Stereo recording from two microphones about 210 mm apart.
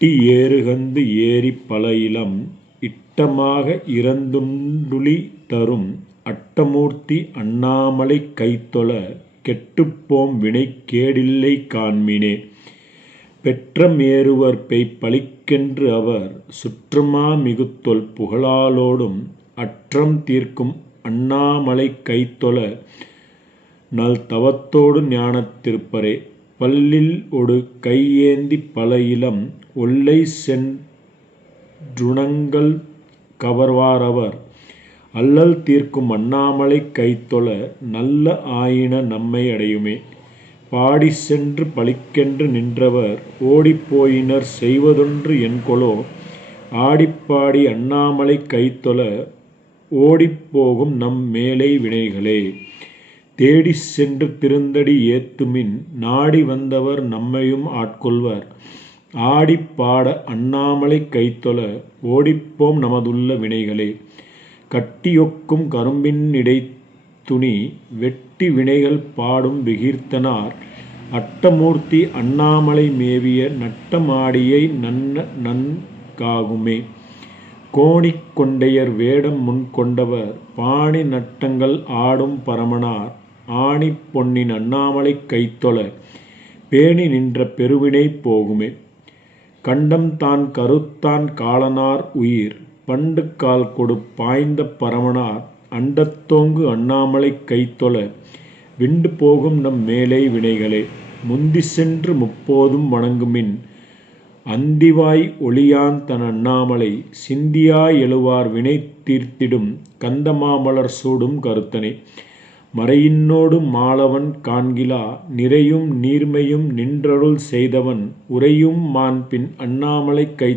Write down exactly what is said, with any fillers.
இட்டி ஏறுகந்து ஏறிப் பலஇலம் இட்டமாக இறந்துண்டுழி தரும் அட்டமூர்த்தி அண்ணாமலை கைத்தொழ கெட்டுப்போம் வினை கேடில்லை காண்மினே. பெற்றம் ஏறுவர் பெய் பழிக்கென்று அவர் சுற்றமா மிகுத்தொல் புகழாலோடும் அற்றம் தீர்க்கும் அண்ணாமலை கைத்தொழ நல் தவத்தோடு ஞானத் திருப்பரே. பல்லில் ஒடு கையேந்தி பலஇலம் ஒல்லை சென்றுணங்கள் கவர்வாரவர் அல்லல் தீர்க்கும் அண்ணாமலை கைத்தொழ நல்ல ஆயின நம்மை அடையுமே. பாடி சென்று பழிக்கென்று நின்றவர் ஓடிப்போயினர் செய்வதொன்று என்கொலோ ஆடிப்பாடி அண்ணாமலை கைத்தொழ ஓடிப்போகும் நம் மேலை வினைகளே. தேடி சென்று திருந்தடி ஏத்துமின் நாடி வந்தவர் நம்மையும் ஆட்கொள்வர் ஆடிப்பாட அண்ணாமலை கைத்தொழ ஓடிப்போம் நமதுள்ள வினைகளே. கட்டியொக்கும் கரும்பின் இடைத்துணி வெட்டி வினைகள் பாடும் விகீர்த்தனார் அட்டமூர்த்தி அண்ணாமலை மேவிய நட்டமாடியை நன்ன நன்காகுமே. கோணிக் கொண்டையர் வேடம் முன் கொண்டவர் பாணி நட்டங்கள் ஆடும் பரமனார் ஆணி பொன்னின் அண்ணாமலை கைத்தொழ பேணி நின்ற பெருவினை போகுமே. கண்டம் தான் கருத்தான் காலனார் உயிர் பண்டு கால் கொடு பாய்ந்த பரமனார் அண்டத்தோங்கு அண்ணாமலை கைத்தொழ விண்டு போகும் நம் மேலை வினைகளே. முந்தி சென்று முப்போதும் வணங்குமின் அந்திவாய் ஒளியான் தன் அண்ணாமலை சிந்தியாய் எழுவார் வினை தீர்த்திடும் கந்தமாமலர் சூடும் கருத்தனே. மறையின்னோடு மாலவன் காண்கிலா நிறையும் நீர்மையும் நின்றருள் செய்தவன் உறையும் மாண்பின் அண்ணாமலை கை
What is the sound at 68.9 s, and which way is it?
Speech, 45° left (ahead or behind).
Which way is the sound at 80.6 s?
10° left (ahead or behind).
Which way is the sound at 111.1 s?
45° left (ahead or behind).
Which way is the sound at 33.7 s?
45° left (ahead or behind).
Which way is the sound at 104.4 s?
10° left (ahead or behind).